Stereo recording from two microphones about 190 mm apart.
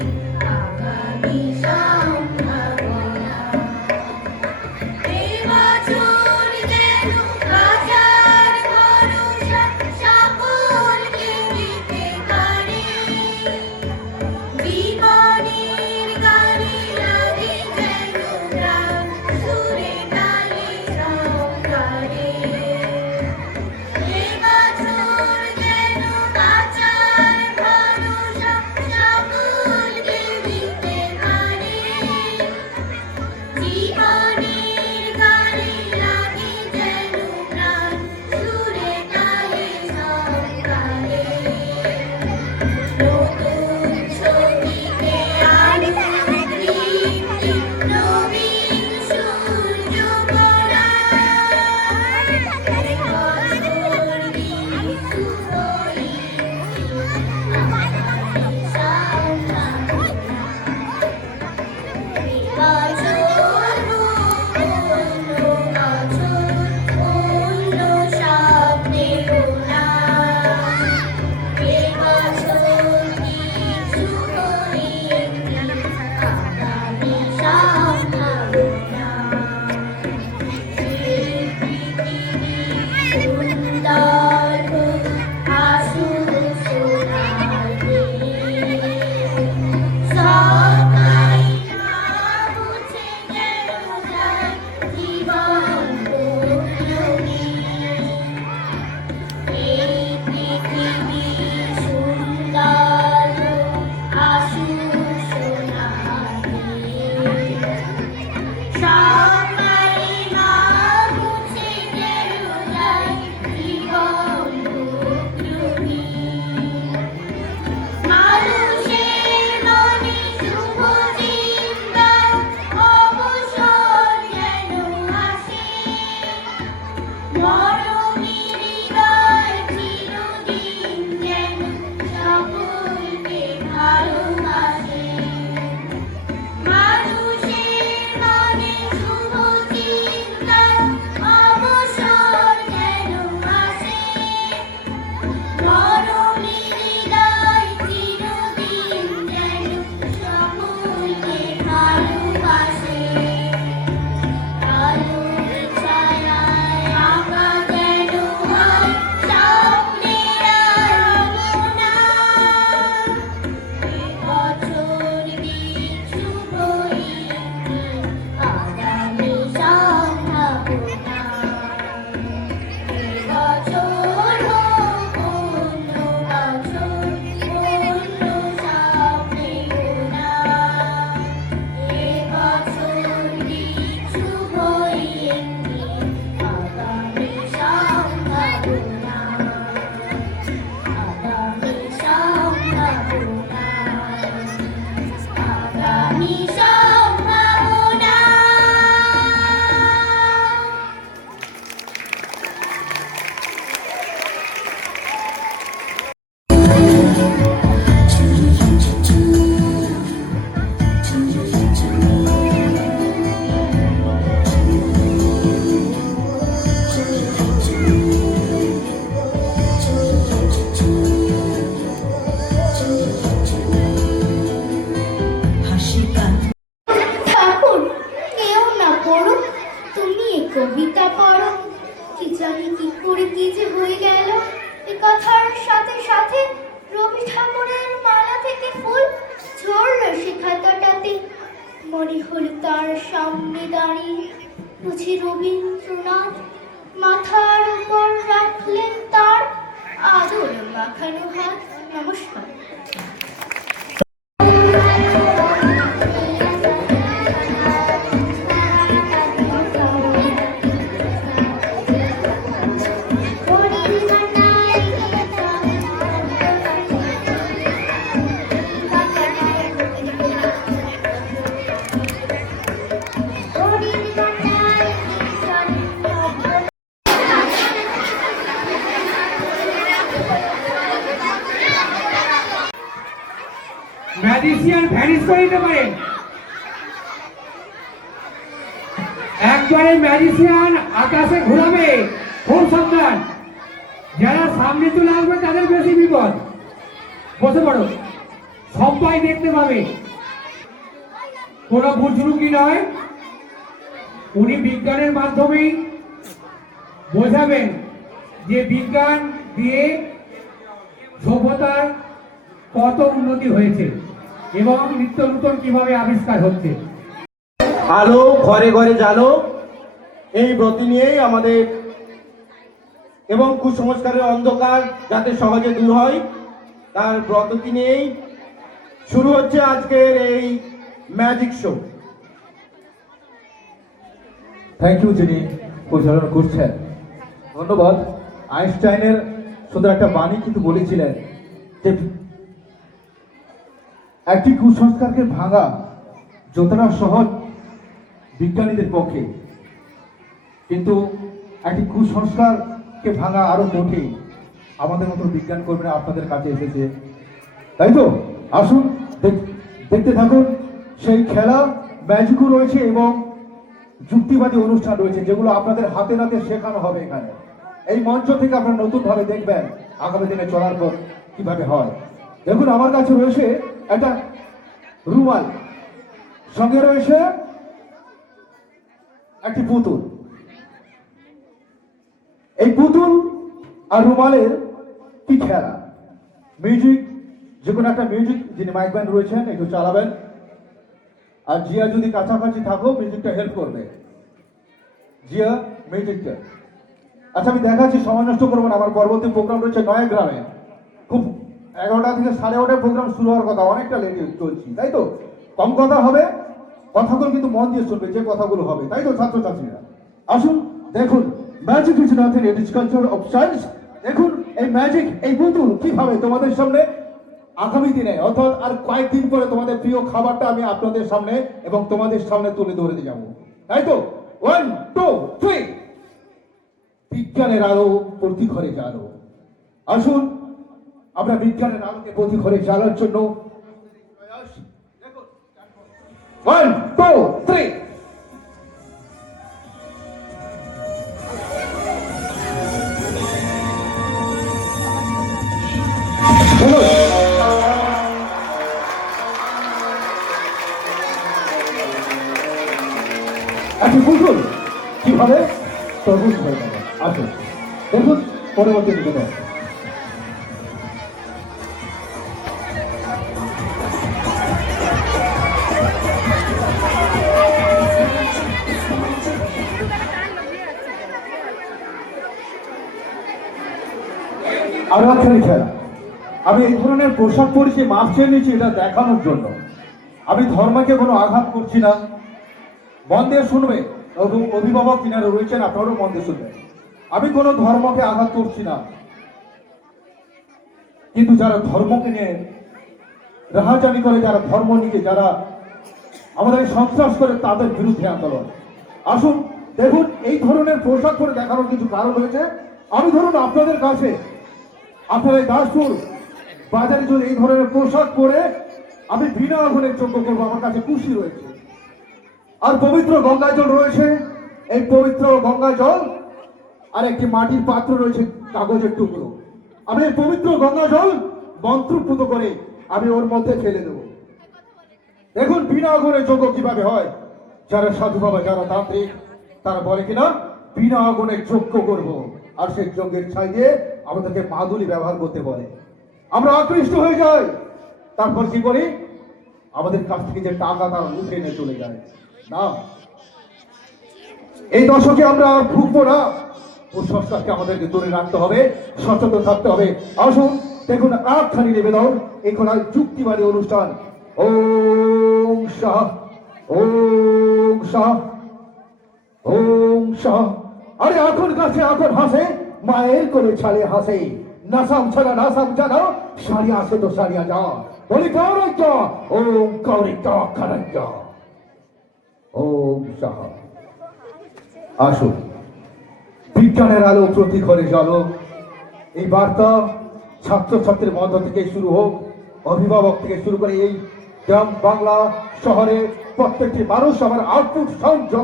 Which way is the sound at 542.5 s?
25° left (ahead or behind).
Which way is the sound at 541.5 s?
40° left (ahead or behind).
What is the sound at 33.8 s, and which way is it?
Music, 55° right (ahead or behind).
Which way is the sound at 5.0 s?
50° right (ahead or behind).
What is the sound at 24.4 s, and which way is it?
Music, 55° right (ahead or behind).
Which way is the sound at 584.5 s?
30° left (ahead or behind).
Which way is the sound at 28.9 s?
50° right (ahead or behind).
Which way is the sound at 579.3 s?
30° left (ahead or behind).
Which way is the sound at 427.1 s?
30° left (ahead or behind).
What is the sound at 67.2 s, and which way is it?
Music, 55° right (ahead or behind).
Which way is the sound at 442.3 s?
30° left (ahead or behind).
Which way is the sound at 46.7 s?
50° right (ahead or behind).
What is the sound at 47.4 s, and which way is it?
Music, 50° right (ahead or behind).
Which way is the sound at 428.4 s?
30° left (ahead or behind).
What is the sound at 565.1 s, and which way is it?
Speech, 25° left (ahead or behind).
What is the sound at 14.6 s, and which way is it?
Music, 50° right (ahead or behind).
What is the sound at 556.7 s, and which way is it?
A man's voice, 30° left (ahead or behind).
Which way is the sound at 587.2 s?
35° left (ahead or behind).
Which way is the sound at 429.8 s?
30° left (ahead or behind).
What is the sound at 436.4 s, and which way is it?
Music, 30° left (ahead or behind).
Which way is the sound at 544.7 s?
25° left (ahead or behind).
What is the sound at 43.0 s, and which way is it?
Music, 50° right (ahead or behind).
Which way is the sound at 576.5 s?
30° left (ahead or behind).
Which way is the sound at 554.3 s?
25° left (ahead or behind).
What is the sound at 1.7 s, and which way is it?
Music, 50° right (ahead or behind).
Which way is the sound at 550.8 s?
25° left (ahead or behind).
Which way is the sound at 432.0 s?
30° left (ahead or behind).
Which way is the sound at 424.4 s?
30° left (ahead or behind).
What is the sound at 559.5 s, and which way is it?
A man's voice, 25° left (ahead or behind).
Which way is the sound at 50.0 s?
50° right (ahead or behind).